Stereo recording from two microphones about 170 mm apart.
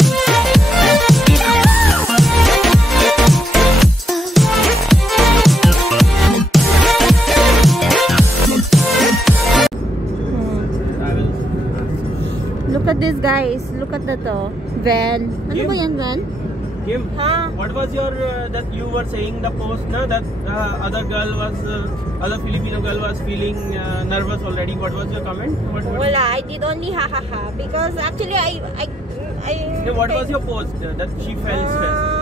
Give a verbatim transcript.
Look at this, guys. Look at that oh. Van. Ano ba yan, Van? Kim, huh? What was your uh, that you were saying the post na that uh, other girl was uh, other Filipino girl was feeling uh, nervous already. What was your comment? What, what well, I did only ha ha ha because actually I I I. Okay, what was your post uh, that she felt stressed? Uh,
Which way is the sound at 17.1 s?
35° right (ahead or behind).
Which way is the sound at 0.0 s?
Centre (ahead or behind).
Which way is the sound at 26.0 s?
35° right (ahead or behind).